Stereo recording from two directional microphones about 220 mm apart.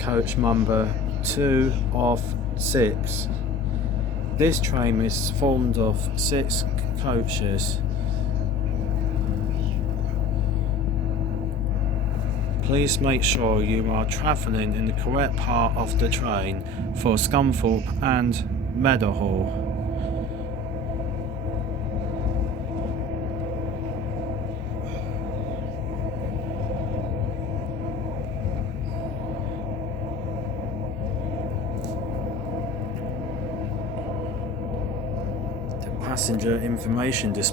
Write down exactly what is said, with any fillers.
coach number two of six. This train is formed of six coaches. Please make sure you are travelling in the correct part of the train for Scunthorpe and Meadowhall. Passenger information display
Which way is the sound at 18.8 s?
20° right (ahead or behind).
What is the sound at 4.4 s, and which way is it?
Speech, 15° right (ahead or behind).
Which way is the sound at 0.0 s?
10° right (ahead or behind).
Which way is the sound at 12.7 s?
15° right (ahead or behind).